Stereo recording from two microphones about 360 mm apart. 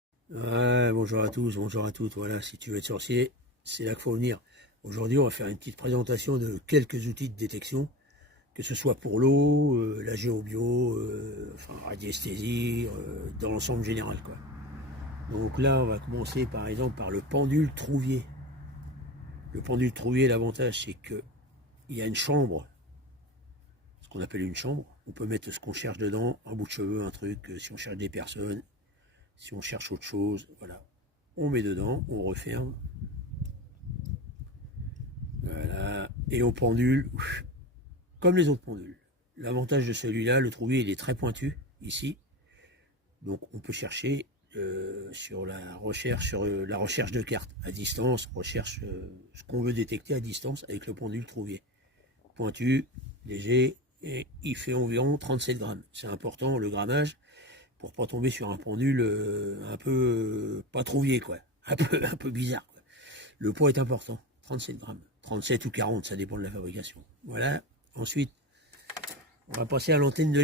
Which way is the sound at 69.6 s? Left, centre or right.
Right.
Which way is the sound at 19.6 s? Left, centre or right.
Right.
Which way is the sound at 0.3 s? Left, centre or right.
Right.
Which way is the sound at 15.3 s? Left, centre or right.
Right.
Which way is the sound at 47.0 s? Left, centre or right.
Right.